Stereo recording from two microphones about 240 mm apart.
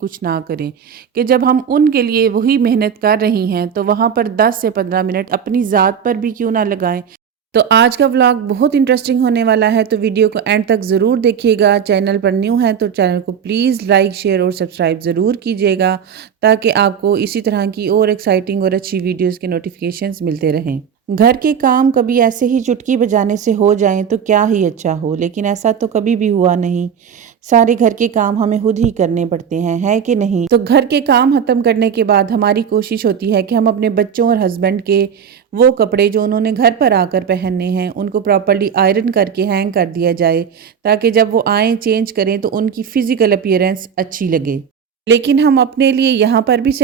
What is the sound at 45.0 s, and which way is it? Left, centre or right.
Speech, right.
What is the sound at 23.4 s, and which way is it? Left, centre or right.
A woman's voice, right.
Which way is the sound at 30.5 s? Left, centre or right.
Right.